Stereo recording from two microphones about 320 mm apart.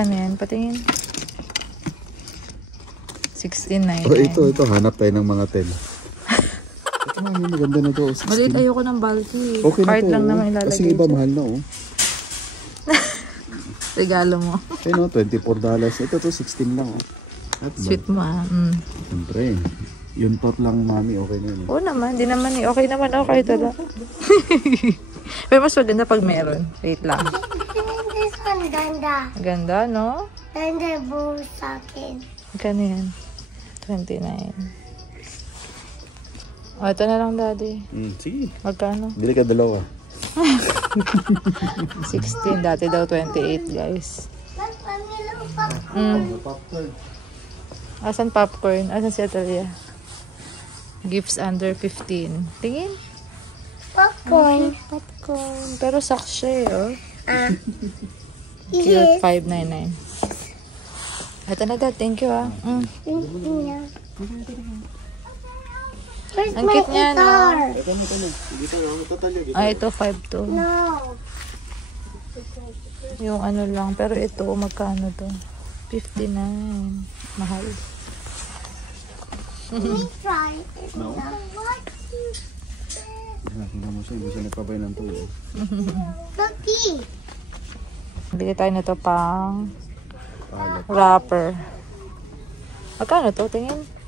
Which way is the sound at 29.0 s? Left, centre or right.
Centre.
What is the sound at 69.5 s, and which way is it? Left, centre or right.
Speech, centre.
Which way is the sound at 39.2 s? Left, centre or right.
Left.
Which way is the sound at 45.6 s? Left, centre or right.
Centre.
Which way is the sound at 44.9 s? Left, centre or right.
Centre.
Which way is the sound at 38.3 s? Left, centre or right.
Left.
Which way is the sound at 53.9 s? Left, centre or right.
Left.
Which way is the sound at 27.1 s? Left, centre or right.
Centre.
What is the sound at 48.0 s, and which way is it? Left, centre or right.
Speech, centre.